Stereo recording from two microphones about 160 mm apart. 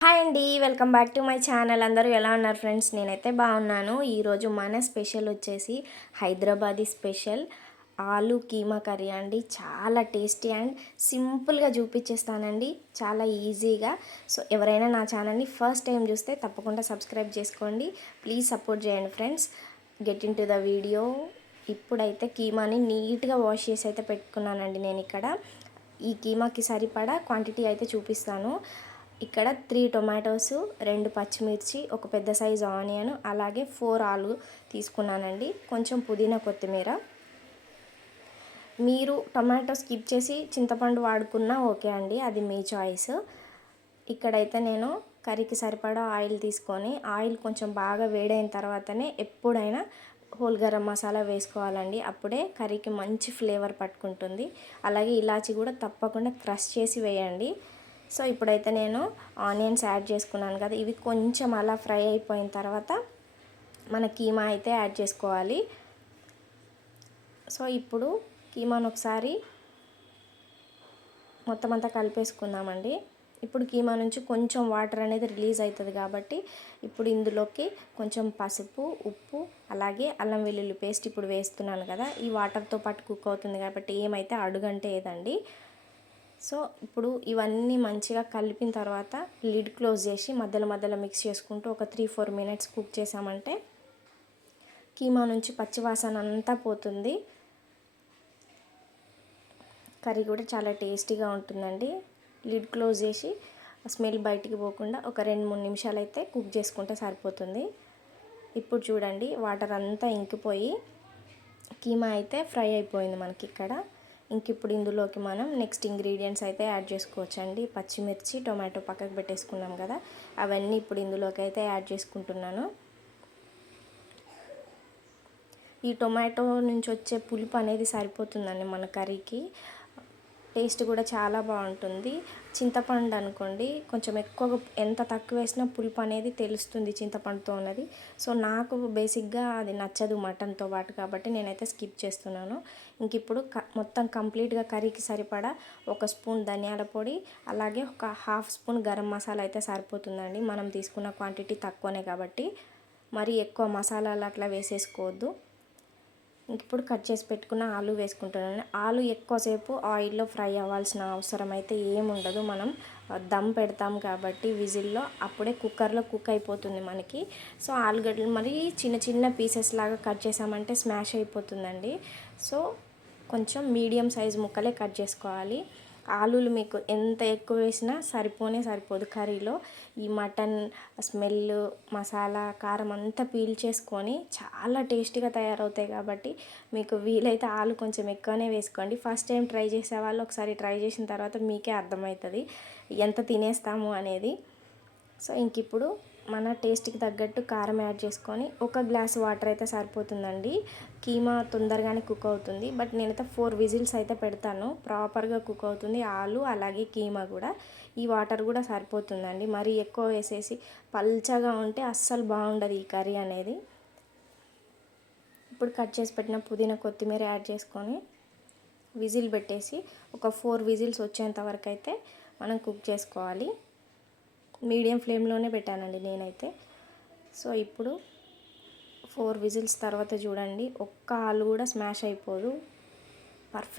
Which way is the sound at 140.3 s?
15° left (ahead or behind).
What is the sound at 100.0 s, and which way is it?
A woman's voice, 20° left (ahead or behind).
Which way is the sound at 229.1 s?
20° left (ahead or behind).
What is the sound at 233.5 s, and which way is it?
Speech, 15° left (ahead or behind).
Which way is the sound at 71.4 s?
20° left (ahead or behind).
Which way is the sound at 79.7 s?
15° left (ahead or behind).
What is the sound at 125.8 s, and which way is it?
A woman's voice, 15° left (ahead or behind).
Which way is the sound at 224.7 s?
20° left (ahead or behind).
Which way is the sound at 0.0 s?
20° left (ahead or behind).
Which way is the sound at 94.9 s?
20° left (ahead or behind).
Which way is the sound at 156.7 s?
20° left (ahead or behind).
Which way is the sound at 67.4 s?
20° left (ahead or behind).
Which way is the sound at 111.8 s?
15° left (ahead or behind).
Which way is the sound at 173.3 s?
15° left (ahead or behind).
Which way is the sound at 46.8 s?
15° left (ahead or behind).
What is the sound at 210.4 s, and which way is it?
A woman's voice, 20° left (ahead or behind).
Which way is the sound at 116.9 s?
20° left (ahead or behind).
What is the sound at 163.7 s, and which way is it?
Speech, 15° left (ahead or behind).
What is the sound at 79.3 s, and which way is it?
Speech, centre (ahead or behind).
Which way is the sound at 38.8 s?
25° left (ahead or behind).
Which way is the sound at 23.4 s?
15° left (ahead or behind).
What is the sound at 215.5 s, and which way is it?
A woman's voice, 20° left (ahead or behind).